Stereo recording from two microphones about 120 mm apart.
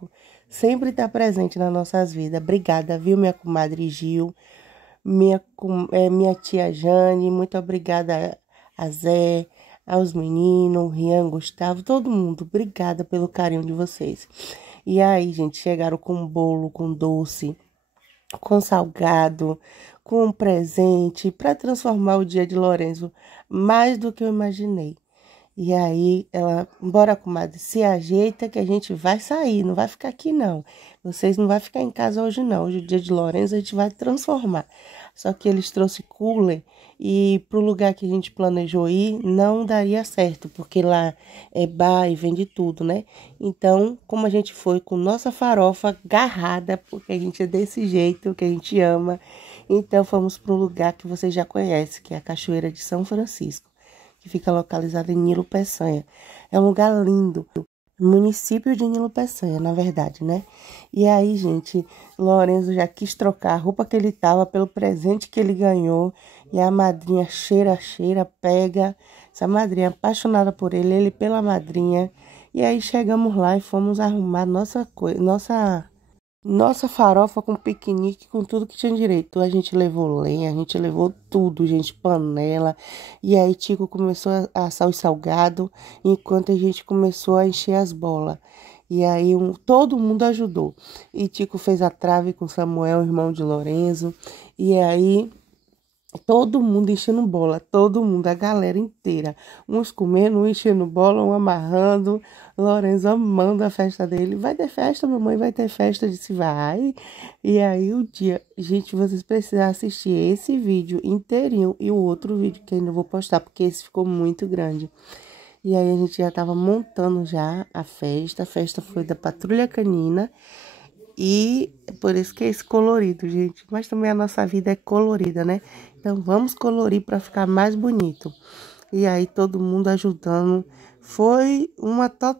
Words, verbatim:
sempre está presente nas nossas vidas. Obrigada, viu, minha comadre Gil, minha, é, minha tia Jane, muito obrigada a Zé, aos meninos, Rian, Gustavo, todo mundo. Obrigada pelo carinho de vocês. E aí, gente, chegaram com bolo, com doce, com salgado, com um presente para transformar o dia de Lorenzo mais do que eu imaginei. E aí, ela, bora, comadre, se ajeita que a gente vai sair, não vai ficar aqui não. Vocês não vão ficar em casa hoje não. Hoje, o dia de Lorenzo, a gente vai transformar. Só que eles trouxeram cooler e pro lugar que a gente planejou ir, não daria certo, porque lá é bar e vende tudo, né? Então, como a gente foi com nossa farofa agarrada, porque a gente é desse jeito, que a gente ama, então fomos para um lugar que vocês já conhecem, que é a Cachoeira de São Francisco, que fica localizada em Nilo Peçanha. É um lugar lindo, município de Nilo Peçanha, na verdade, né? E aí, gente, Lorenzo já quis trocar a roupa que ele tava pelo presente que ele ganhou. E a madrinha cheira, cheira, pega. Essa madrinha apaixonada por ele, ele pela madrinha. E aí chegamos lá e fomos arrumar nossa coisa, nossa, nossa farofa com piquenique, com tudo que tinha direito. A gente levou lenha, a gente levou tudo, gente, panela. E aí Tico começou a assar o salgado, enquanto a gente começou a encher as bolas. E aí um, todo mundo ajudou. E Tico fez a trave com Samuel, irmão de Lorenzo. E aí todo mundo enchendo bola, todo mundo, a galera inteira. Uns comendo, um enchendo bola, um amarrando. Lorenzo amando a festa dele. Vai ter festa, mamãe, vai ter festa. Eu disse, vai. E aí o dia... Gente, vocês precisam assistir esse vídeo inteirinho e o outro vídeo que ainda vou postar, porque esse ficou muito grande. E aí a gente já tava montando já a festa. A festa foi da Patrulha Canina. E por isso que é esse colorido, gente. Mas também a nossa vida é colorida, né? Então vamos colorir para ficar mais bonito. E aí todo mundo ajudando. Foi uma total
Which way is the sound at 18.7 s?
15° right (ahead or behind).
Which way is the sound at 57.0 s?
10° left (ahead or behind).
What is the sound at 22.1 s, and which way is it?
Speech, 10° right (ahead or behind).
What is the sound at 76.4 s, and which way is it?
Speech, 35° right (ahead or behind).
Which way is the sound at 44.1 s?
10° right (ahead or behind).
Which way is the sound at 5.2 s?
15° right (ahead or behind).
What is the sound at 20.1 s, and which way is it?
Speech, centre (ahead or behind).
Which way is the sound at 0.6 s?
10° right (ahead or behind).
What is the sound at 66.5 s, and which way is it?
Speech, 20° right (ahead or behind).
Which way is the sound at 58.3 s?
25° right (ahead or behind).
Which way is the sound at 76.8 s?
15° right (ahead or behind).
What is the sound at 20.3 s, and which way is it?
A woman's voice, 15° right (ahead or behind).